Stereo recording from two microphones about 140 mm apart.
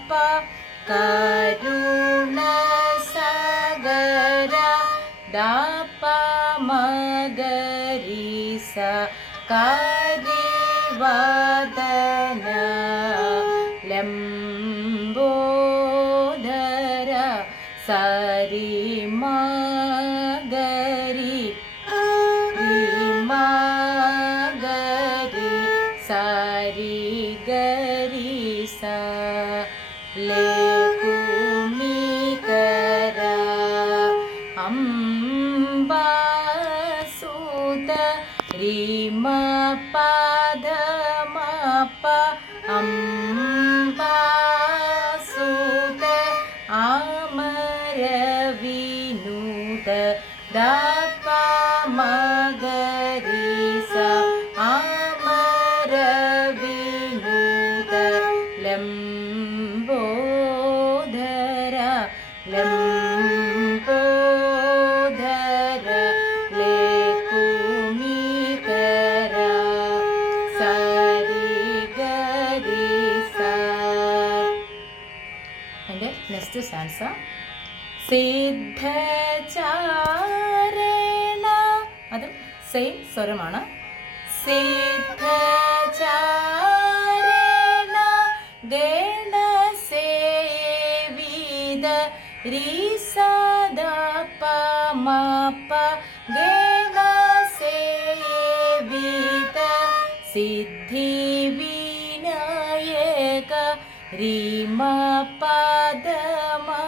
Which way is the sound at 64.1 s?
15° right (ahead or behind).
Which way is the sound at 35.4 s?
5° right (ahead or behind).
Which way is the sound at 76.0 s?
50° right (ahead or behind).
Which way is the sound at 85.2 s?
5° right (ahead or behind).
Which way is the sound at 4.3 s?
35° right (ahead or behind).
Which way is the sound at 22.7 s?
15° right (ahead or behind).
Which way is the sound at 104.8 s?
10° right (ahead or behind).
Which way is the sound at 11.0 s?
5° right (ahead or behind).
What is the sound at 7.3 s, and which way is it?
Mantra, 40° right (ahead or behind).